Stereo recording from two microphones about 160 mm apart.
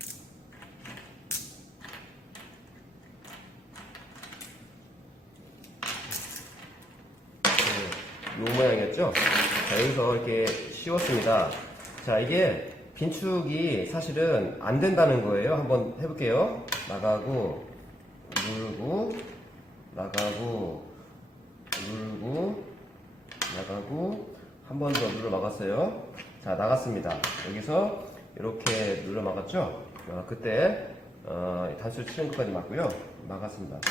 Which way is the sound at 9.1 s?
5° left (ahead or behind).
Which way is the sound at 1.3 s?
15° left (ahead or behind).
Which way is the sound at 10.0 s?
15° left (ahead or behind).